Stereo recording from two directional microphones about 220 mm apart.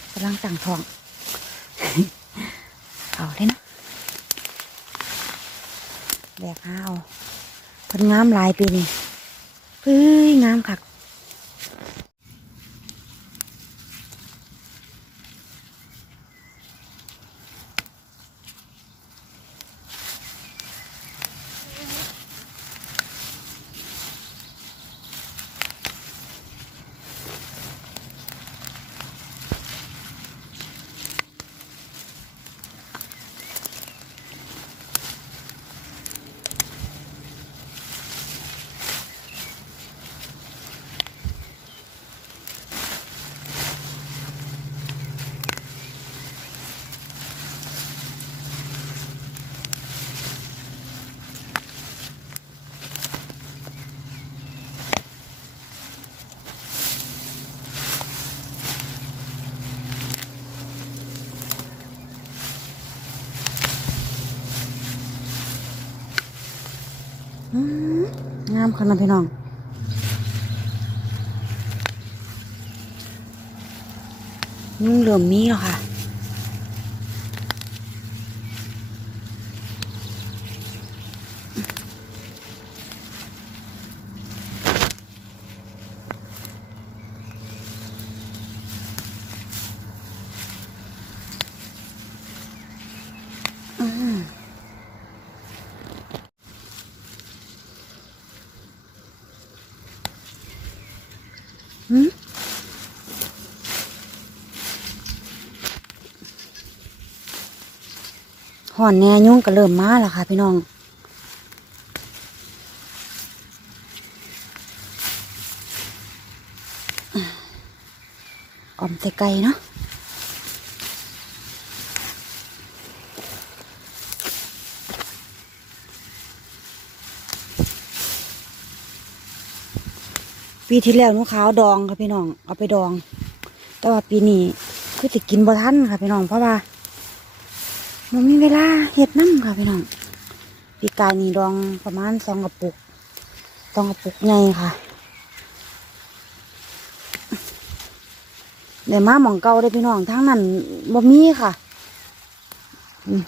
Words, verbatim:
กำลังตั้งท้องเอาเลยนะแบกหาเอาเพิ่นงามลายปีนี้เฮ้ยงามคักงามขนาดพี่น้องนุ่งเหลื่อมมีแล้วค่ะอืมห่อนแน่ยุ่งก็เริ่มมาแล้วค่ะพี่น้องออมใส่ไก่เนาะปีที่แล้วนุ่งขาวดองค่ะพี่น้องเอาไปดองแต่ว่าปีนี้คือจะกินบ่ทันค่ะพี่น้องเพราะว่ามันมีเวลาเห็ดน้ำค่ะพี่น้องปีกายนี่ดองประมาณสองกระปุกสองกระปุกใหญ่ค่ะเดี๋ยวมาหม่องเก่าได้พี่น้องทั้งนั้นบ่มีค่ะ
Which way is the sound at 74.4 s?
Centre (ahead or behind).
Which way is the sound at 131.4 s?
30° right (ahead or behind).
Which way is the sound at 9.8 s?
5° right (ahead or behind).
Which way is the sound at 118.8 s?
15° right (ahead or behind).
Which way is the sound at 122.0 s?
10° left (ahead or behind).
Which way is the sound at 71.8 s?
5° right (ahead or behind).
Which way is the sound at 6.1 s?
15° right (ahead or behind).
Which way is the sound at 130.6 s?
30° right (ahead or behind).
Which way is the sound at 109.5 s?
15° right (ahead or behind).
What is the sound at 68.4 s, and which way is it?
A woman's voice, 20° right (ahead or behind).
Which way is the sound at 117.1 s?
15° right (ahead or behind).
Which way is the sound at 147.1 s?
10° right (ahead or behind).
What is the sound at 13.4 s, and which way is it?
Walk, 10° right (ahead or behind).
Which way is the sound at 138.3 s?
10° right (ahead or behind).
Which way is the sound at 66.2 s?
Centre (ahead or behind).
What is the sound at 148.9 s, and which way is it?
Speech, 15° right (ahead or behind).